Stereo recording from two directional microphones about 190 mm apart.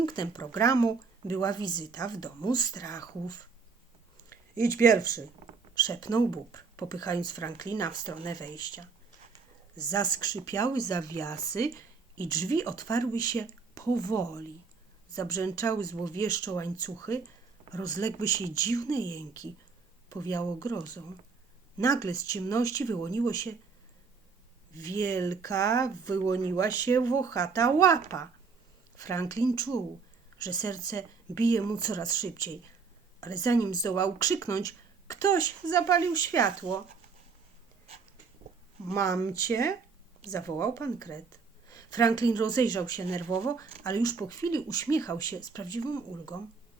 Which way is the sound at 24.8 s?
15° left (ahead or behind).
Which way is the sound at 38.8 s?
15° left (ahead or behind).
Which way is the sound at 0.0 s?
20° left (ahead or behind).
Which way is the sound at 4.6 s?
15° left (ahead or behind).